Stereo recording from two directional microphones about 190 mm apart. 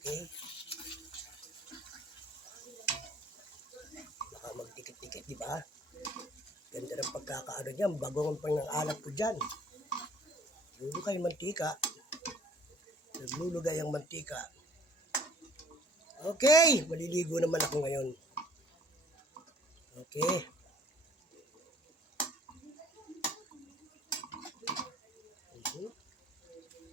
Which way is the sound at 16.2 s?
20° left (ahead or behind).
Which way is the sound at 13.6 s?
20° left (ahead or behind).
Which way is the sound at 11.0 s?
20° left (ahead or behind).